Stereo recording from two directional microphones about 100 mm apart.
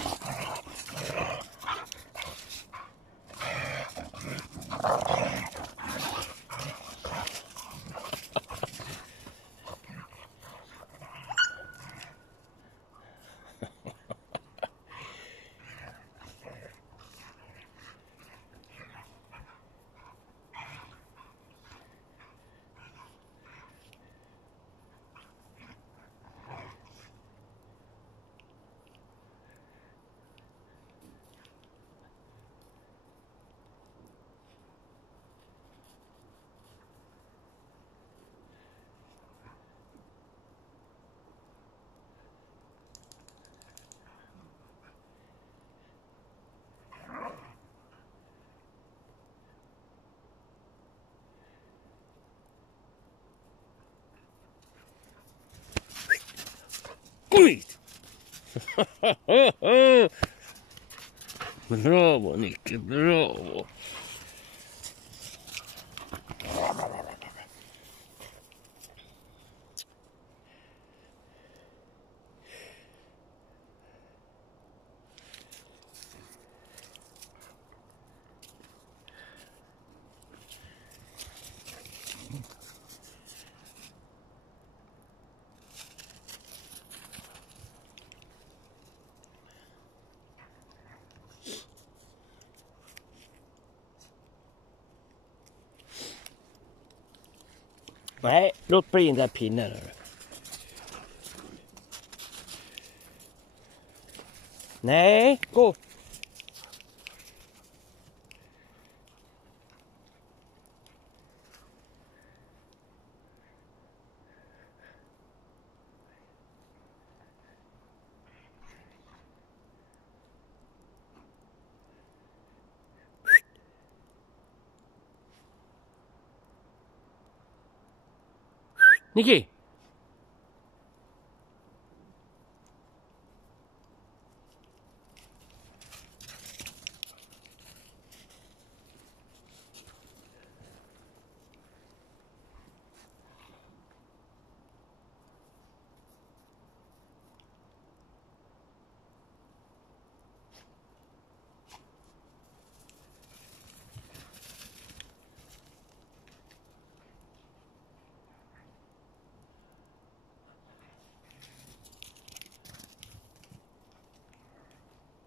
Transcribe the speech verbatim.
Браво, Ники, браво. Nej, låt bli den där pinnen. Nej, gå. Nicky!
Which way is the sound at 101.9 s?
50° right (ahead or behind).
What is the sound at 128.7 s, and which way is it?
Whistling, 15° left (ahead or behind).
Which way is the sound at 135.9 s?
5° left (ahead or behind).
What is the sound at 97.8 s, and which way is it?
Speech, 80° left.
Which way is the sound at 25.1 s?
25° left (ahead or behind).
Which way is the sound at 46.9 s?
20° left (ahead or behind).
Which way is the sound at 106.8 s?
10° right (ahead or behind).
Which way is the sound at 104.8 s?
90° left.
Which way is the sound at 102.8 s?
65° right (ahead or behind).